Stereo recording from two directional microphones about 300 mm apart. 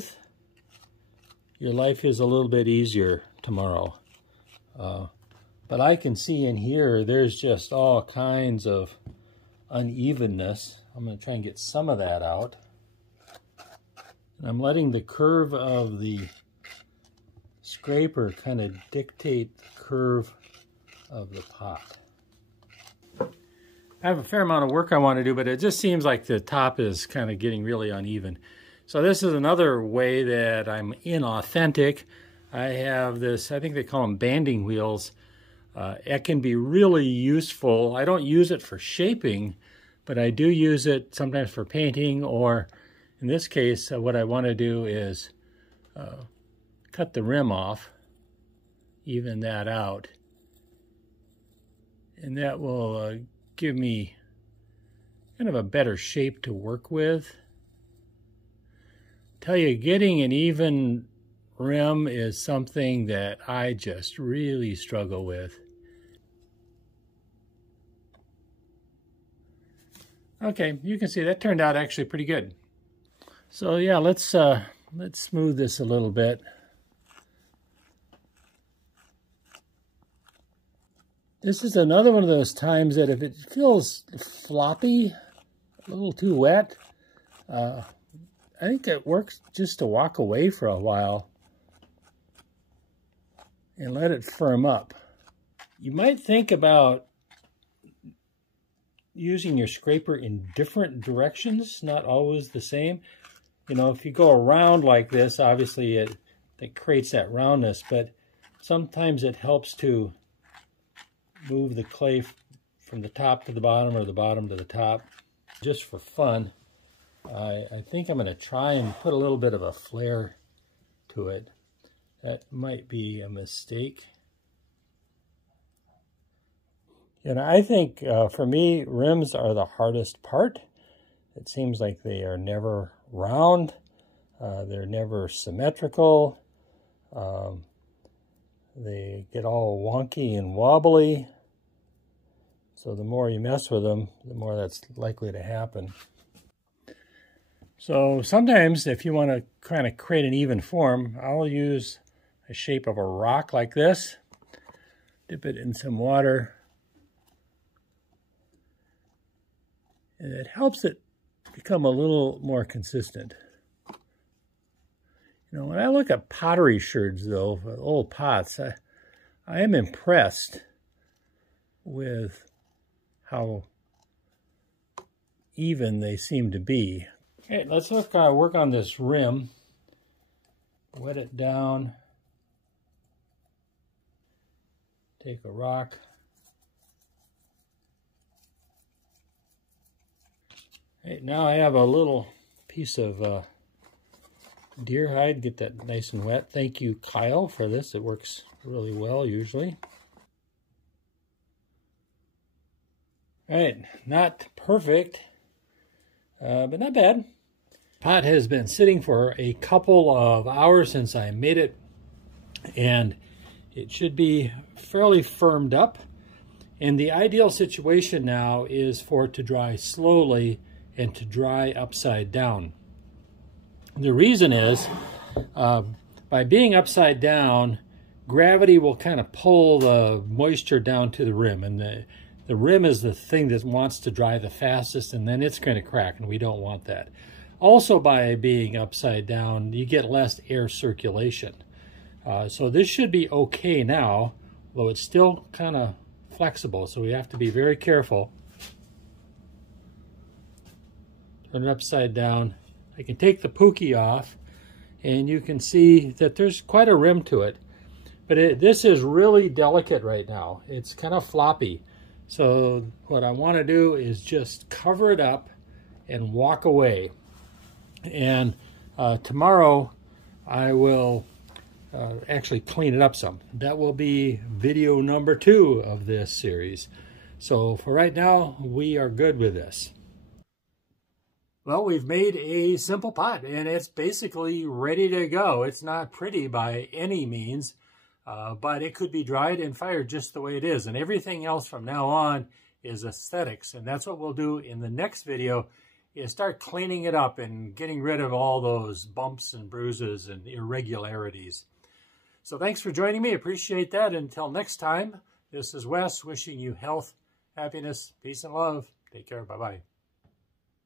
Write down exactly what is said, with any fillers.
your life is a little bit easier tomorrow. Uh, but I can see in here, there's just all kinds of unevenness. I'm going to try and get some of that out. And I'm letting the curve of the scraper kind of dictate the curve of the pot. I have a fair amount of work I want to do, but it just seems like the top is kind of getting really uneven. So this is another way that I'm inauthentic. I have this, I think they call them banding wheels. Uh, it can be really useful. I don't use it for shaping, but I do use it sometimes for painting, or in this case, uh, what I want to do is uh, cut the rim off, even that out, and that will uh, give me kind of a better shape to work with. I tell you, getting an even rim is something that I just really struggle with. Okay, you can see that turned out actually pretty good. So yeah, let's uh, let's smooth this a little bit. This is another one of those times that if it feels floppy, a little too wet, uh, I think it works just to walk away for a while and let it firm up. You might think about using your scraper in different directions, not always the same. You know, if you go around like this, obviously it, it creates that roundness, but sometimes it helps to move the clay from the top to the bottom or the bottom to the top. Just for fun, I, I think I'm going to try and put a little bit of a flare to it. That might be a mistake. You know, I think uh, for me, rims are the hardest part. It seems like they are never round. Uh, they're never symmetrical. Um, they get all wonky and wobbly. So the more you mess with them, the more that's likely to happen. So sometimes if you want to kind of create an even form, I'll use a shape of a rock like this. Dip it in some water. And it helps it become a little more consistent. You know, when I look at pottery sherds, though, old pots, I, I am impressed with how even they seem to be. Okay, let's look, uh, work on this rim. Wet it down. Take a rock. Okay, now I have a little piece of uh, deer hide. Get that nice and wet. Thank you, Kyle, for this. It works really well usually. All right, not perfect, uh, but not bad. Pot has been sitting for a couple of hours since I made it, and it should be fairly firmed up. And the ideal situation now is for it to dry slowly and to dry upside down. The reason is, uh, by being upside down, gravity will kind of pull the moisture down to the rim, and the, the rim is the thing that wants to dry the fastest, and then it's going to crack, and we don't want that. Also, by being upside down, you get less air circulation. Uh, so this should be okay now, though it's still kind of flexible, so we have to be very careful. Turn it upside down. I can take the Pookie off, and you can see that there's quite a rim to it. But it, this is really delicate right now. It's kind of floppy. So what I want to do is just cover it up and walk away. And uh, tomorrow I will uh, actually clean it up some. That will be video number two of this series. So for right now, we are good with this. Well, we've made a simple pot, and it's basically ready to go. It's not pretty by any means, uh, but it could be dried and fired just the way it is. And everything else from now on is aesthetics. And that's what we'll do in the next video, is start cleaning it up and getting rid of all those bumps and bruises and irregularities. So thanks for joining me. Appreciate that. Until next time, this is Wes wishing you health, happiness, peace, and love. Take care. Bye-bye.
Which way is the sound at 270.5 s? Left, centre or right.
Right.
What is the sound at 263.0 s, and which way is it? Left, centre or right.
Speech, right.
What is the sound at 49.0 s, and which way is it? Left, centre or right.
Speech, centre.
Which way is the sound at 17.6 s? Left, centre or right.
Centre.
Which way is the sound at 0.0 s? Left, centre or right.
Left.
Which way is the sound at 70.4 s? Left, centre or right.
Centre.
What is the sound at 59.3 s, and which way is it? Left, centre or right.
Speech, centre.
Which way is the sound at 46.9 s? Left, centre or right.
Centre.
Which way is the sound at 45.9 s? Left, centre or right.
Centre.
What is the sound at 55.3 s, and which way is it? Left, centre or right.
Speech, centre.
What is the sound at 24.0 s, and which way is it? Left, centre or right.
Speech, centre.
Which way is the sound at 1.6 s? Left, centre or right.
Centre.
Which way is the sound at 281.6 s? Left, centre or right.
Centre.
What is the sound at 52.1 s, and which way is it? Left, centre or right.
Speech, centre.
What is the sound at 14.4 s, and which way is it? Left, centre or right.
Speech, centre.